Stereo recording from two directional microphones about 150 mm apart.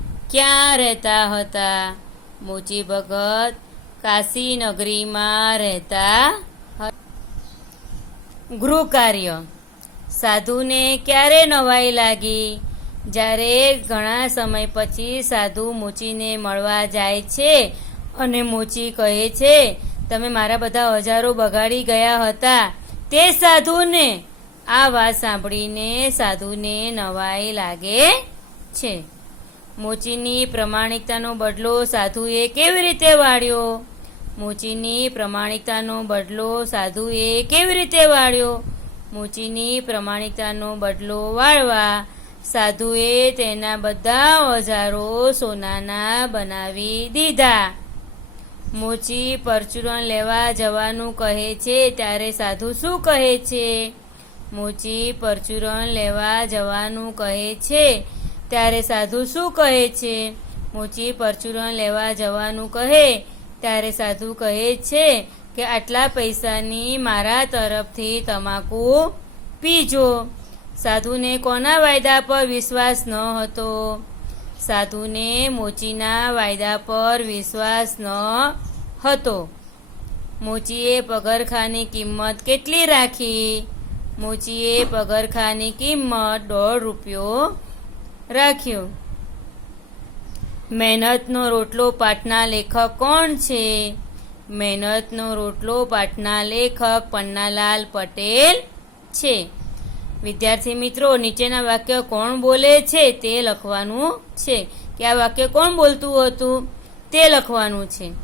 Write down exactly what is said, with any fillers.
ક્યાં રહેતા હતા? મોચી ભગત કાશી નગરીમાં રહેતા હતા. ગૃહ કાર્ય. સાધુને ક્યારે નવાઈ લાગી? જ્યારે ઘણા સમય પછી સાધુ મોચીને મળવા જાય છે અને મોચી કહે છે, તમે મારા બધા હજારો બગાડી ગયા હતા. તે સાધુને આ વાત સાંભળીને સાધુને નવાઈ લાગે છે. મોચીની પ્રમાણિકતાનો બદલો સાધુએ કેવી રીતે વાળ્યો? મોચીની પ્રમાણિકતાનો બદલો સાધુએ કેવી રીતે વાળ્યો? મોચીની પ્રમાણિકતાનો બદલો વાળવા સાધુએ તેના બધા ઓજારો સોનાના બનાવી દીધા. મોચી પરચુરણ લેવા જવાનું કહે છે ત્યારે સાધુ શું કહે છે? મોચી પરચુરણ લેવા જવાનું કહે છે ત્યારે સાધુ શું કહે છે? મોચી પરચુરણ લેવા જવાનું કહે ત્યારે સાધુ કહે છે કે આટલા પૈસાની મારા તરફથી તમાકુ પીજો. સાધુને કોના વાયદા પર વિશ્વાસ ન હતો? સાધુને મોચીના વાયદા પર વિશ્વાસ ન હતો. મોચીએ પગરખાની કિંમત કેટલી રાખી? મોચીએ પગરખાની કિંમત દોઢ રૂપિયો રાખ્યો. મહેનતનો રોટલો પાઠના લેખક કોણ છે? મહેનતનો રોટલો પાઠના લેખક પન્નાલાલ પટેલ છે. વિદ્યાર્થી મિત્રો, નીચેના વાક્ય કોણ બોલે છે તે લખવાનું છે. કે આ વાક્ય કોણ બોલતું હતું તે લખવાનું છે.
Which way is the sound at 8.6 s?
20° left (ahead or behind).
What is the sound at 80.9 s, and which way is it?
Music, 25° left (ahead or behind).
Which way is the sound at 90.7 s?
20° left (ahead or behind).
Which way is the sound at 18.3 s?
15° left (ahead or behind).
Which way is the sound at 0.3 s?
35° left (ahead or behind).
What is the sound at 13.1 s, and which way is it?
Speech, 20° left (ahead or behind).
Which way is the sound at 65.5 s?
20° left (ahead or behind).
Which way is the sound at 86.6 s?
15° left (ahead or behind).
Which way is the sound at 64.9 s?
5° right (ahead or behind).